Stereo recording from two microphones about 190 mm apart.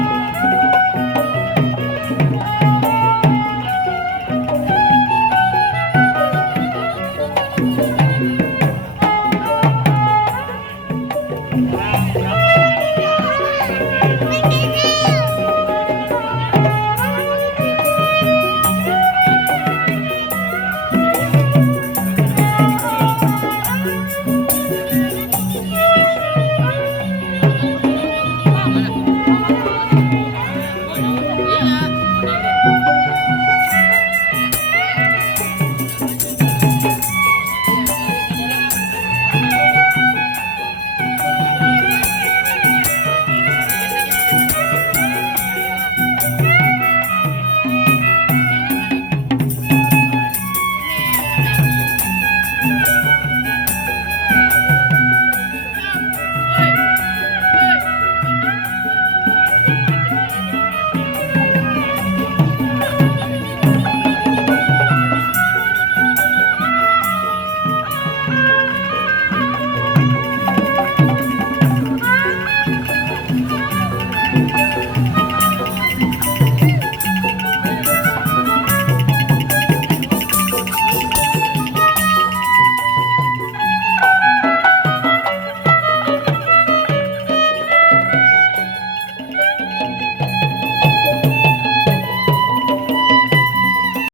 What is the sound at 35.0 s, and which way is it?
Music, 35° left (ahead or behind).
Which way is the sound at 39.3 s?
55° left (ahead or behind).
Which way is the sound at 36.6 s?
55° left (ahead or behind).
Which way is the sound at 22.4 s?
25° left (ahead or behind).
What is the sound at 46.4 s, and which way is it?
Music, 40° left (ahead or behind).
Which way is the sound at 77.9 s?
20° left (ahead or behind).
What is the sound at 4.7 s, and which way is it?
Music, 35° left (ahead or behind).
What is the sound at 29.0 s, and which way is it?
Music, 45° left (ahead or behind).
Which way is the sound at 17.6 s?
35° left (ahead or behind).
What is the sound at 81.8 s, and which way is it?
Music, 15° left (ahead or behind).